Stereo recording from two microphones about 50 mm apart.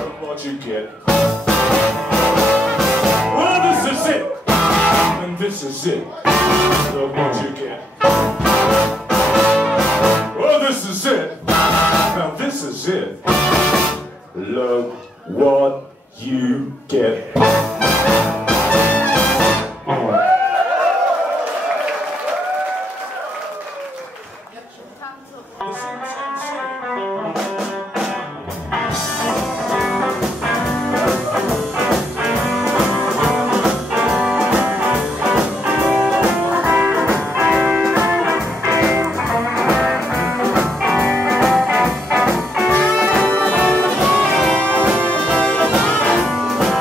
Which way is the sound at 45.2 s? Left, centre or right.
Left.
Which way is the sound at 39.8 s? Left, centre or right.
Centre.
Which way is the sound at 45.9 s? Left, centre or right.
Left.